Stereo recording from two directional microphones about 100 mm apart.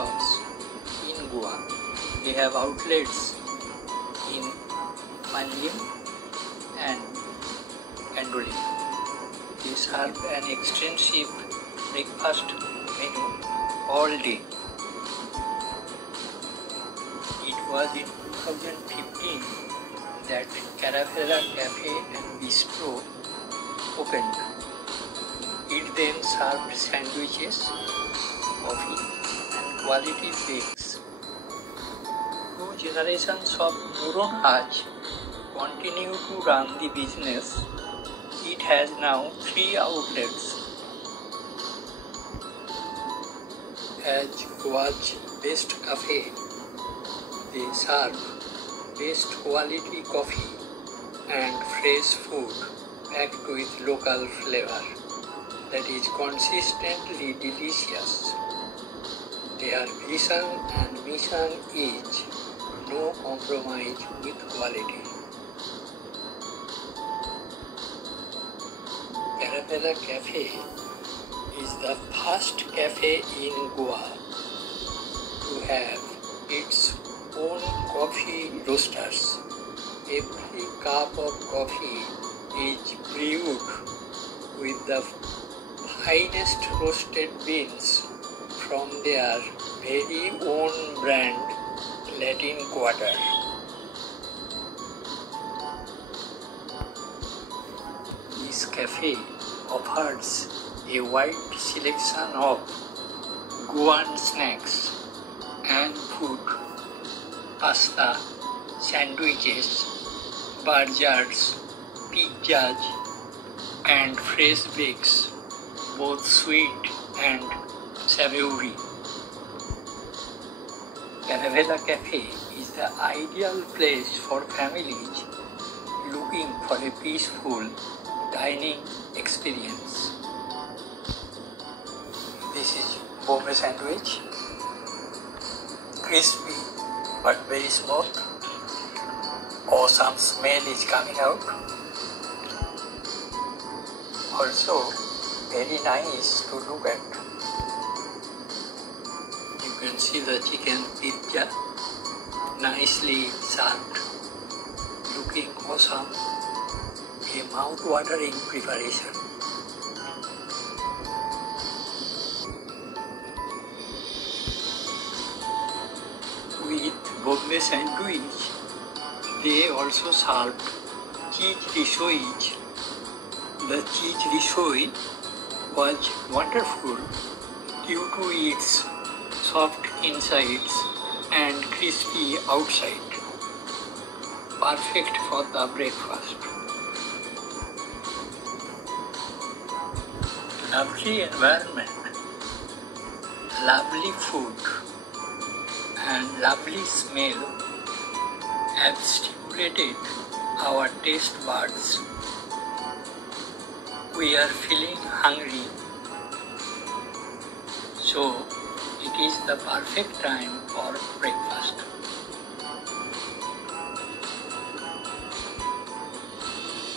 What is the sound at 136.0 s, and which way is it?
Music, 25° right (ahead or behind).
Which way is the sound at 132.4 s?
25° right (ahead or behind).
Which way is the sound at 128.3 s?
20° right (ahead or behind).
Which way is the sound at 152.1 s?
40° right (ahead or behind).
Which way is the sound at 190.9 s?
20° right (ahead or behind).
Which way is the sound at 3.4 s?
35° right (ahead or behind).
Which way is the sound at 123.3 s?
35° right (ahead or behind).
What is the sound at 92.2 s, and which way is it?
Speech, 20° right (ahead or behind).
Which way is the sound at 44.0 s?
25° right (ahead or behind).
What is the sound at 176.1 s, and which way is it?
Speech, 35° right (ahead or behind).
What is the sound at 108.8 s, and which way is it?
Music, 25° right (ahead or behind).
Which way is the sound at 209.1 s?
15° right (ahead or behind).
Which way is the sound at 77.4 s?
35° right (ahead or behind).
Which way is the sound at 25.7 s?
30° right (ahead or behind).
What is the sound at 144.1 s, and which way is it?
Speech, 40° right (ahead or behind).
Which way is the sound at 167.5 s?
25° right (ahead or behind).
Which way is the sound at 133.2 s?
30° right (ahead or behind).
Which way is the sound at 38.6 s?
25° right (ahead or behind).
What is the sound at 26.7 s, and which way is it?
Speech, 25° right (ahead or behind).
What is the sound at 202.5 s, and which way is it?
Music, 40° right (ahead or behind).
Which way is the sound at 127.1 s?
20° right (ahead or behind).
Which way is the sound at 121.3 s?
15° right (ahead or behind).